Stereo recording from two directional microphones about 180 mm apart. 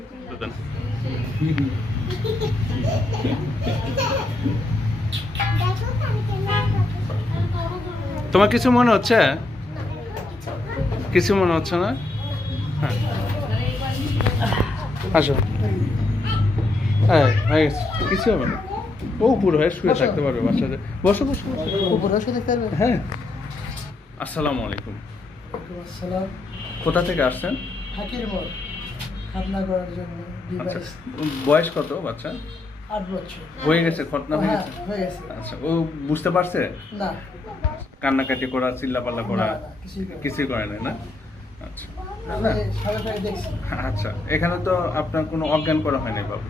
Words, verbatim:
তোমার কিছু মনে হচ্ছে? কিছু মনে হচ্ছে না? হ্যাঁ আসো। হ্যাঁ হয়ে গেছে, কিছু হবে না। ও উপর হয়ে শুয়ে থাকতে পারবে বাচ্চাদের। বসো বসো উপর হয়ে শুয়ে থাকতে পারবে। হ্যাঁ। আসসালামু আলাইকুম। আসসালাম। কোথা থেকে আসছেন? হাকিরপুর। খতনা করার জন্য ডিভাইস। বয়স কত বাচ্চা? আট বছর। হয়ে গেছে খতনা হয়ে গেছে? হয়ে গেছে। আচ্ছা ও বুঝতে পারছে? না। কান্নাকাটি করা, চিল্লাপাল্লা করা কিছুই করে না না? আচ্ছা আচ্ছা, এখানে তো আপনার কোনো অজ্ঞান করা হয়নি বাবু?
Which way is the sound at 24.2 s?
5° left (ahead or behind).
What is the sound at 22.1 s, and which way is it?
Speech, 45° left (ahead or behind).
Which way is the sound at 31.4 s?
10° left (ahead or behind).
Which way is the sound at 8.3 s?
Centre (ahead or behind).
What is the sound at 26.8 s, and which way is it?
Speech, 10° left (ahead or behind).